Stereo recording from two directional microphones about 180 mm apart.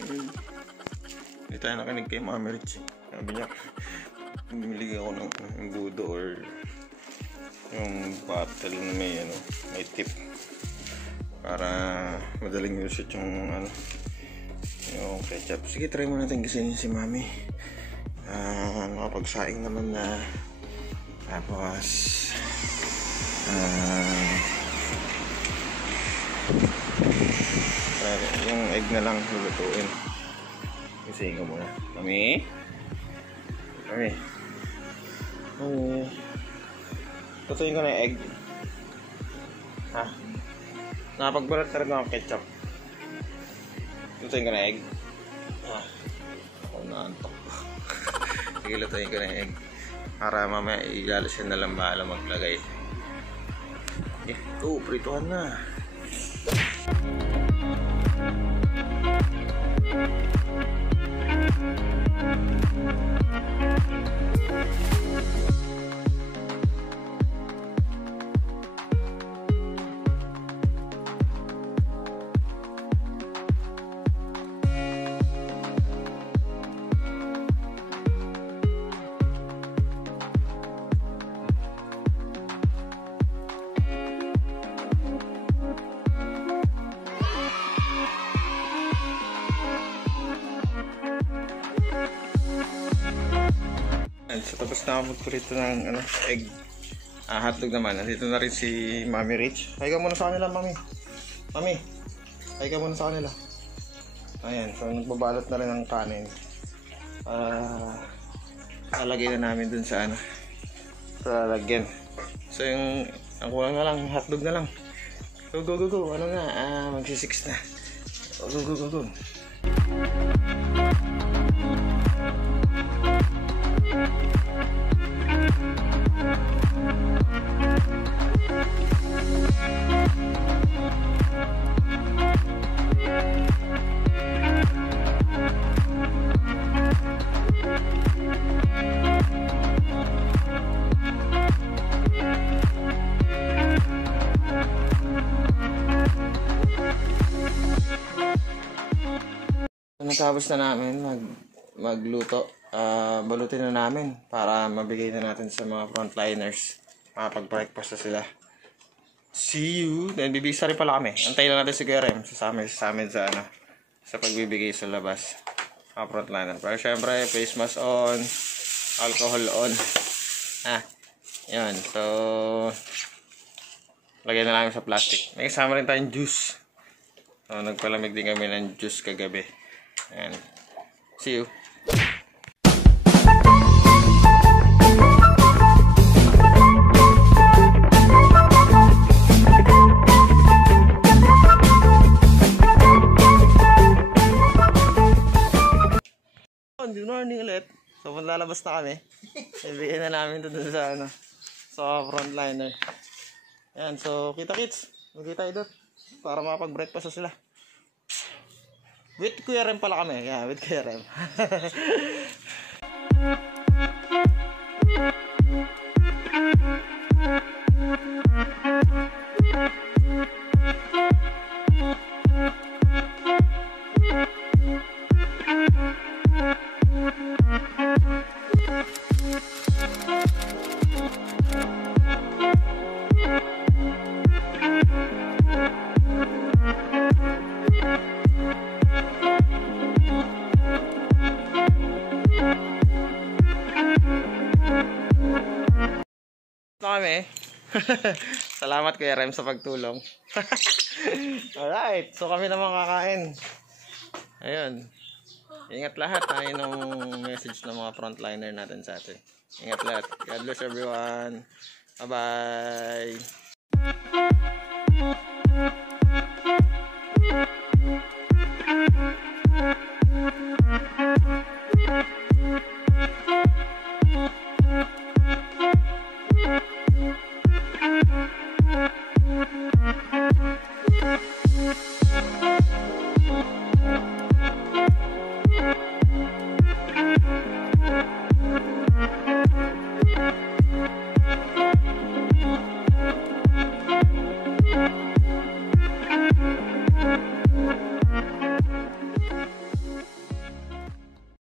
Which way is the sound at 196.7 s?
15° right (ahead or behind).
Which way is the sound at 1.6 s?
5° left (ahead or behind).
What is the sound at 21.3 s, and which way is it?
Speech, 10° left (ahead or behind).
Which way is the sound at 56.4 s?
Centre (ahead or behind).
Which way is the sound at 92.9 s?
Centre (ahead or behind).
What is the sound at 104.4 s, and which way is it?
Speech, 20° right (ahead or behind).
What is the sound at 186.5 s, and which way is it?
Music, centre (ahead or behind).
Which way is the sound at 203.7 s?
40° right (ahead or behind).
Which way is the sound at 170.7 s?
Centre (ahead or behind).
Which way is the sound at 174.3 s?
Centre (ahead or behind).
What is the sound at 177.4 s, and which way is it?
Speech, centre (ahead or behind).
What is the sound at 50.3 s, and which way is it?
Speech, 15° left (ahead or behind).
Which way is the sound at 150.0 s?
30° right (ahead or behind).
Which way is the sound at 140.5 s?
Centre (ahead or behind).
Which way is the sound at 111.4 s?
5° left (ahead or behind).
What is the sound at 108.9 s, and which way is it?
A man's voice, 10° right (ahead or behind).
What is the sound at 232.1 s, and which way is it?
Music, centre (ahead or behind).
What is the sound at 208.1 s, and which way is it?
Whip, 15° right (ahead or behind).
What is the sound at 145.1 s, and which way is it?
Music, centre (ahead or behind).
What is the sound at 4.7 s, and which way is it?
Speech, 15° left (ahead or behind).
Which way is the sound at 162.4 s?
10° right (ahead or behind).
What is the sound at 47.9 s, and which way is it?
Music, 5° left (ahead or behind).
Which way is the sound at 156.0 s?
10° right (ahead or behind).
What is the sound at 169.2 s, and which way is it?
Speech, 5° right (ahead or behind).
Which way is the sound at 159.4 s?
5° right (ahead or behind).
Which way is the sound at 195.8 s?
Centre (ahead or behind).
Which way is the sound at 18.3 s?
5° left (ahead or behind).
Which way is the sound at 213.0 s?
Centre (ahead or behind).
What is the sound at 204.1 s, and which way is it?
Speech, 25° right (ahead or behind).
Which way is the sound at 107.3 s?
30° right (ahead or behind).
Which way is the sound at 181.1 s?
Centre (ahead or behind).